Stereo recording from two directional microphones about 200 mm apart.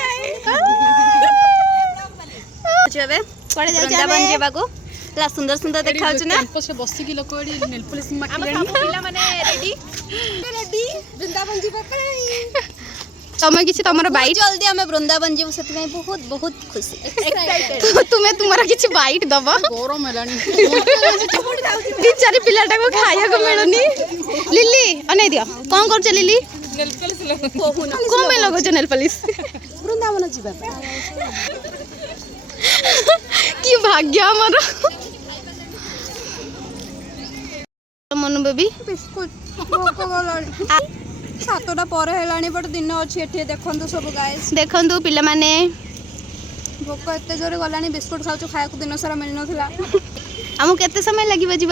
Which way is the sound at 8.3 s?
5° left (ahead or behind).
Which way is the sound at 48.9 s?
20° left (ahead or behind).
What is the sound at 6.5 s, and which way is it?
Speech, 45° left (ahead or behind).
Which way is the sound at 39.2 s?
25° left (ahead or behind).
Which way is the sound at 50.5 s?
5° right (ahead or behind).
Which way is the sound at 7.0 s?
30° left (ahead or behind).